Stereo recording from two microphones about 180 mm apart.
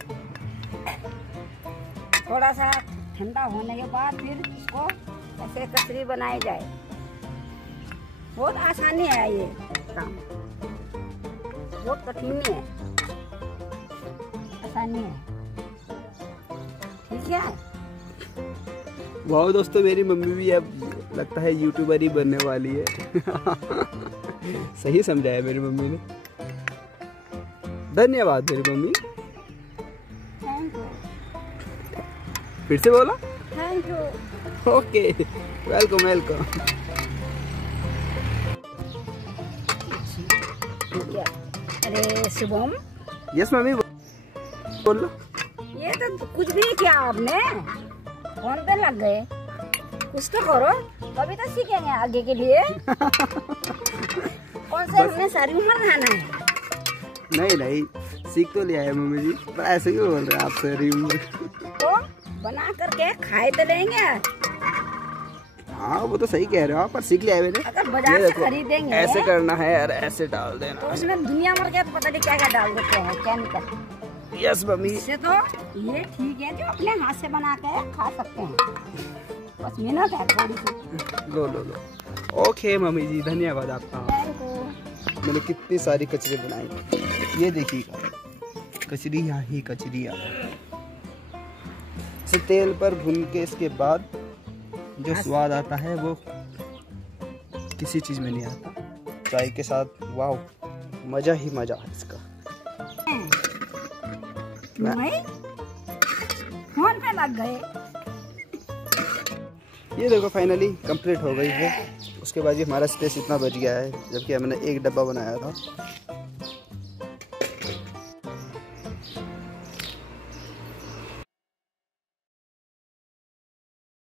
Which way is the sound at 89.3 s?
5° right (ahead or behind).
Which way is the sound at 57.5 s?
10° right (ahead or behind).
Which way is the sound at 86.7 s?
35° left (ahead or behind).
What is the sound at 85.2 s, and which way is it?
Speech, 25° left (ahead or behind).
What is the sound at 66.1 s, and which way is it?
Speech, 10° right (ahead or behind).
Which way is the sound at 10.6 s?
Centre (ahead or behind).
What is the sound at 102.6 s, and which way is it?
Music, centre (ahead or behind).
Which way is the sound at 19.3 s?
30° left (ahead or behind).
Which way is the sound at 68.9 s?
10° right (ahead or behind).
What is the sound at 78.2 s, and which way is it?
Speech, 10° right (ahead or behind).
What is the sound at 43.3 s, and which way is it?
Speech, 15° right (ahead or behind).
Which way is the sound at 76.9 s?
45° right (ahead or behind).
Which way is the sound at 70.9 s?
60° right (ahead or behind).